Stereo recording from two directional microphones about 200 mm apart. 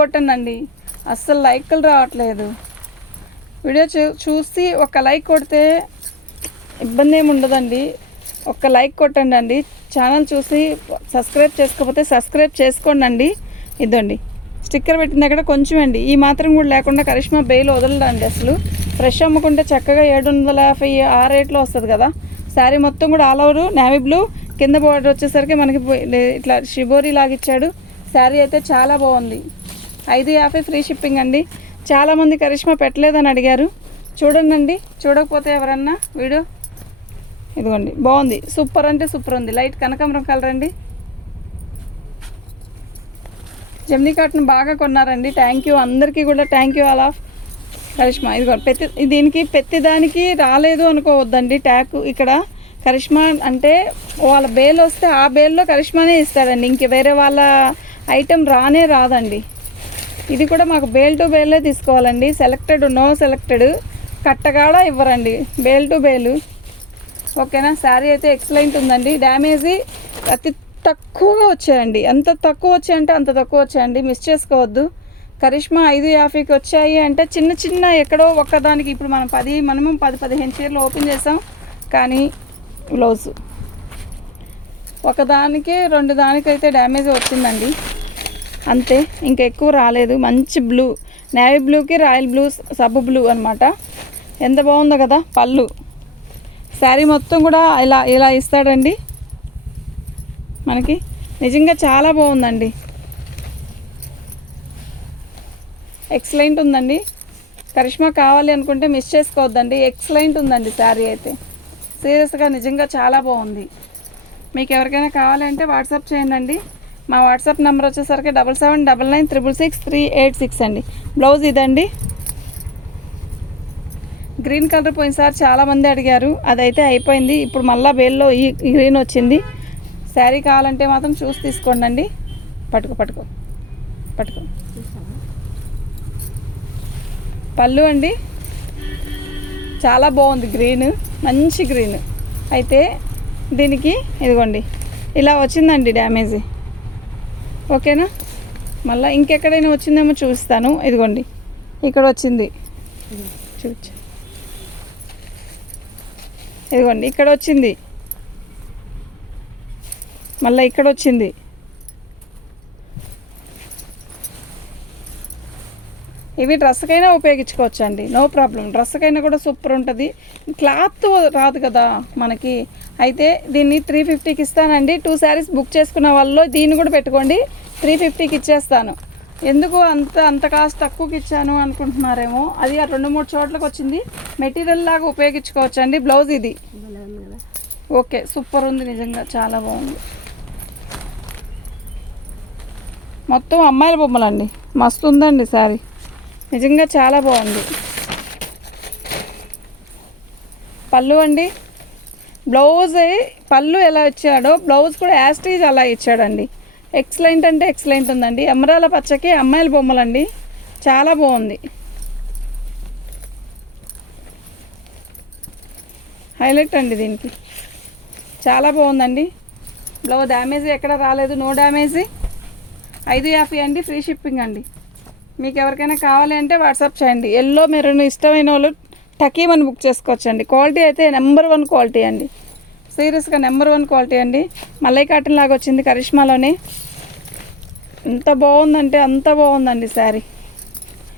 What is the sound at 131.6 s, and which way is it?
Speech, 50° left (ahead or behind).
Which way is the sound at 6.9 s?
35° left (ahead or behind).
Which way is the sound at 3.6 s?
50° left (ahead or behind).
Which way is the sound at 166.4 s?
50° left (ahead or behind).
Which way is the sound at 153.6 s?
40° left (ahead or behind).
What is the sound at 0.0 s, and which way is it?
Speech, 45° left (ahead or behind).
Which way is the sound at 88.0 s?
50° left (ahead or behind).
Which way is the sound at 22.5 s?
45° left (ahead or behind).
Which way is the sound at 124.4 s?
50° left (ahead or behind).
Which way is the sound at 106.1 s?
45° left (ahead or behind).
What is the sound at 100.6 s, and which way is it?
Speech, 30° left (ahead or behind).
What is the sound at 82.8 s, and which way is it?
Speech, 35° left (ahead or behind).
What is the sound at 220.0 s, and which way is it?
Speech, 50° left (ahead or behind).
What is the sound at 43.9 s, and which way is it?
Speech, 50° left (ahead or behind).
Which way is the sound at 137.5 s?
45° left (ahead or behind).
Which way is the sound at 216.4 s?
45° left (ahead or behind).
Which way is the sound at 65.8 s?
45° left (ahead or behind).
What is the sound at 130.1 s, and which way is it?
A woman's voice, 45° left (ahead or behind).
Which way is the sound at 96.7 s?
30° left (ahead or behind).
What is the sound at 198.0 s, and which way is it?
Keys jangling, 50° left (ahead or behind).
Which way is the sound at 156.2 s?
45° left (ahead or behind).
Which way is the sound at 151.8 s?
20° left (ahead or behind).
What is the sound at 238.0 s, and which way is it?
Speech, 40° left (ahead or behind).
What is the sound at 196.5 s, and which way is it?
Speech, 40° left (ahead or behind).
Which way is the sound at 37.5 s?
35° left (ahead or behind).